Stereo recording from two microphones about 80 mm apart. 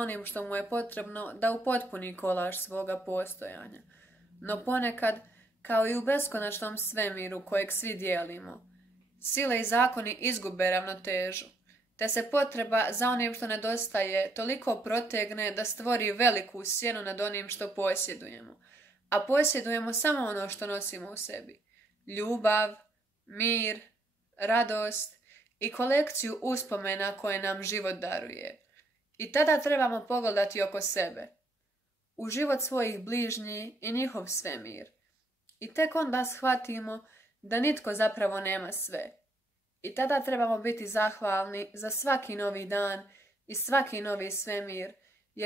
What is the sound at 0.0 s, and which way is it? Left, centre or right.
A woman's voice, left.